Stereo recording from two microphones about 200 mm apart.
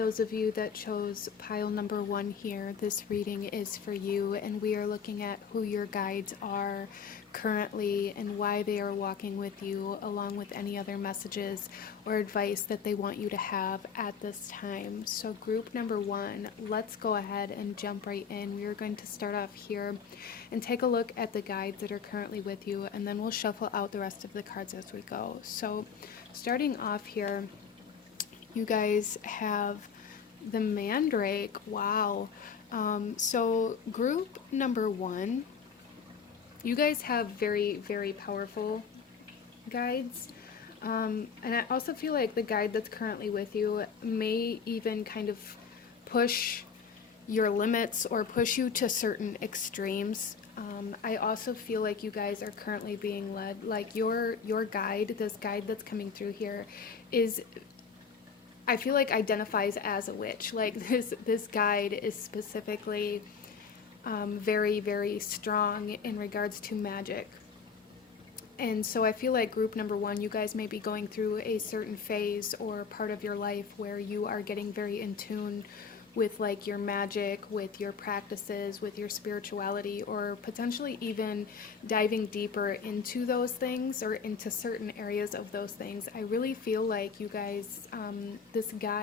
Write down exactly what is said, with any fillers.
Those of you that chose pile number one here, this reading is for you, and we are looking at who your guides are currently and why they are walking with you, along with any other messages or advice that they want you to have at this time. So group number one, let's go ahead and jump right in. We are going to start off here and take a look at the guides that are currently with you, and then we'll shuffle out the rest of the cards as we go. So starting off here, you guys have the Mandrake. Wow. Um, so group number one, you guys have very, very powerful guides. Um, and I also feel like the guide that's currently with you may even kind of push your limits or push you to certain extremes. Um, I also feel like you guys are currently being led, like your, your guide, this guide that's coming through here is, I feel like identifies as a witch. Like this, this guide is specifically um, very, very strong in regards to magic. And so I feel like group number one, you guys may be going through a certain phase or part of your life where you are getting very in tune with like your magic, with your practices, with your spirituality, or potentially even diving deeper into those things or into certain areas of those things. I really feel like you guys, um, this guy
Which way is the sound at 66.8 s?
50° left (ahead or behind).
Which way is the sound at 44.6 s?
50° left (ahead or behind).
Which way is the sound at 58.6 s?
50° left (ahead or behind).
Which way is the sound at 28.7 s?
40° left (ahead or behind).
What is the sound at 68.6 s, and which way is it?
A woman's voice, 45° left (ahead or behind).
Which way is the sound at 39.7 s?
50° left (ahead or behind).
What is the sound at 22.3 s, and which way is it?
Speech, 50° left (ahead or behind).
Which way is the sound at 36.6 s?
45° left (ahead or behind).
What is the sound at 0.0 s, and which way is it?
Speech, 45° left (ahead or behind).